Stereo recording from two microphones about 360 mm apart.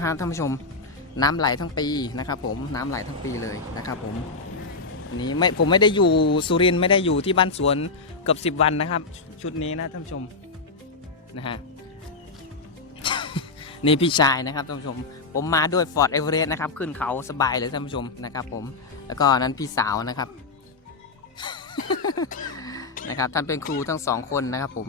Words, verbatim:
ท่านผู้ชมน้ำไหลทั้งปีนะครับผมน้ำไหลทั้งปีเลยนะครับผมอันนี้ไม่ผมไม่ได้อยู่สุรินทร์ไม่ได้อยู่ที่บ้านสวนเกือบสิบวันนะครับชุดนี้นะท่านผู้ชมนะฮะ นี่พี่ชายนะครับท่านผู้ชมผมมาด้วย Ford Everest นะครับขึ้นเขาสบายเลยท่านผู้ชมนะครับผมแล้วก็นั้นพี่สาวนะครับ นะครับท่านเป็นครูทั้งสองคนนะครับผม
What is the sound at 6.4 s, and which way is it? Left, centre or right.
Speech, centre.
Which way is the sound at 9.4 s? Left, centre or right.
Left.